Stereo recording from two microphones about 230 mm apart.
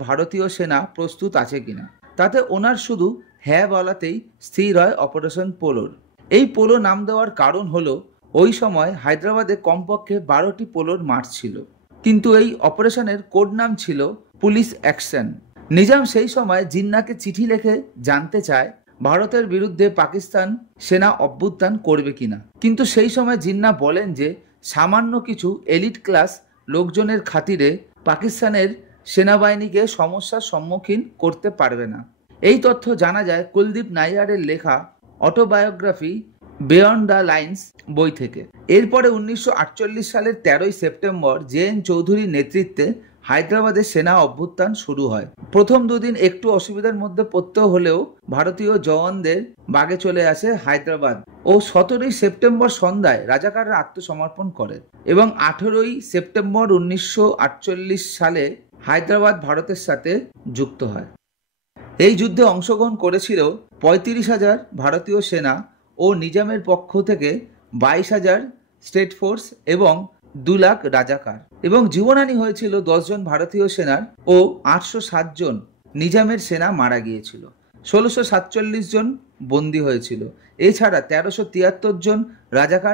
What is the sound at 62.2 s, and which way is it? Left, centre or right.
Speech, right.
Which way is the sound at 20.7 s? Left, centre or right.
Right.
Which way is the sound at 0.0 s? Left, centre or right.
Right.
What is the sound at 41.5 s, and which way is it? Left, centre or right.
A man's voice, right.